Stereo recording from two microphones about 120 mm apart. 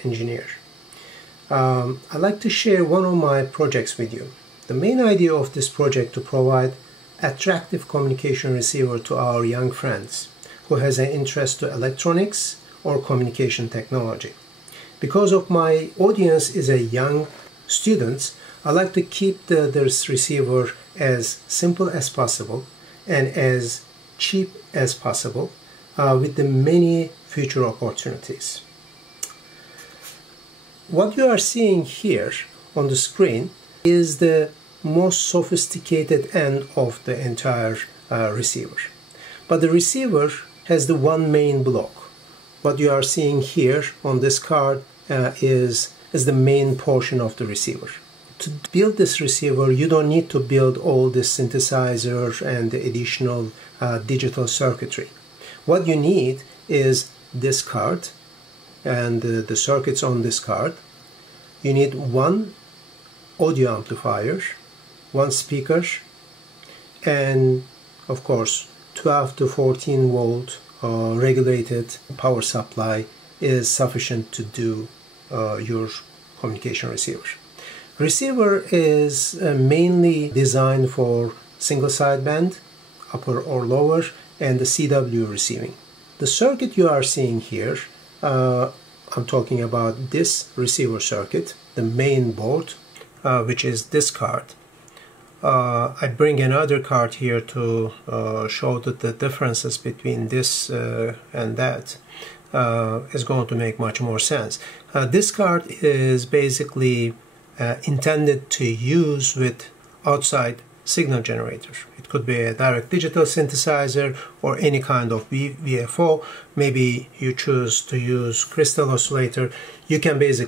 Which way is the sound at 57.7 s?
70° right (ahead or behind).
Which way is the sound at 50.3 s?
40° right (ahead or behind).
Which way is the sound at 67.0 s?
45° right (ahead or behind).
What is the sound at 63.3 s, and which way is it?
Speech, 45° right (ahead or behind).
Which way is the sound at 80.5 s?
50° right (ahead or behind).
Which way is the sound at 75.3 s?
45° right (ahead or behind).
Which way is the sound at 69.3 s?
55° right (ahead or behind).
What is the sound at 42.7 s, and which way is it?
Speech, 45° right (ahead or behind).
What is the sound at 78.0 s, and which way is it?
Speech, 60° right (ahead or behind).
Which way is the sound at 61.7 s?
50° right (ahead or behind).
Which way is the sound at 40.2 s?
60° right (ahead or behind).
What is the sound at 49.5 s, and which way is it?
Speech, 55° right (ahead or behind).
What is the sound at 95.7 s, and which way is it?
Speech, 45° right (ahead or behind).